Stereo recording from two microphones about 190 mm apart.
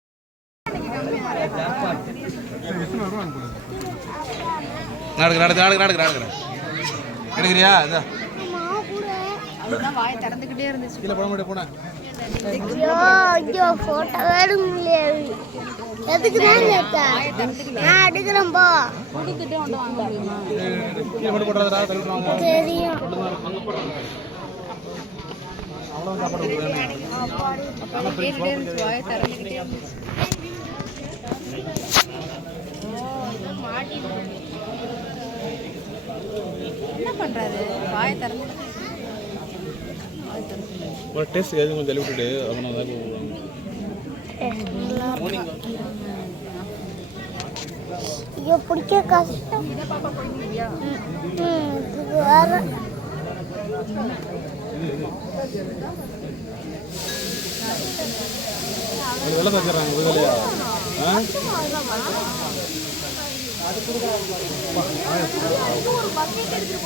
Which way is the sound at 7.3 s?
15° right (ahead or behind).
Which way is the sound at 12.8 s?
5° right (ahead or behind).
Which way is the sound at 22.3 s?
5° right (ahead or behind).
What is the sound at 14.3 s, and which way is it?
A child's voice, 10° right (ahead or behind).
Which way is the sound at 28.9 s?
45° left (ahead or behind).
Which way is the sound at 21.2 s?
15° right (ahead or behind).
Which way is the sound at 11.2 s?
30° left (ahead or behind).